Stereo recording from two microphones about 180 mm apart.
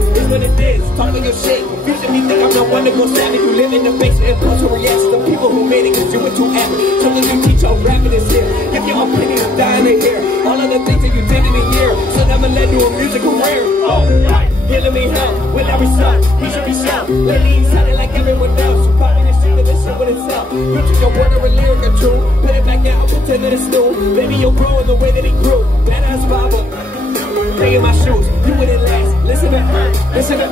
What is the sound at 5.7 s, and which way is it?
Music, 50° right (ahead or behind).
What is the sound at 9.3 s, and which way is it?
Music, 55° right (ahead or behind).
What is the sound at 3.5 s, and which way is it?
Music, 50° right (ahead or behind).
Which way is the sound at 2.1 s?
50° right (ahead or behind).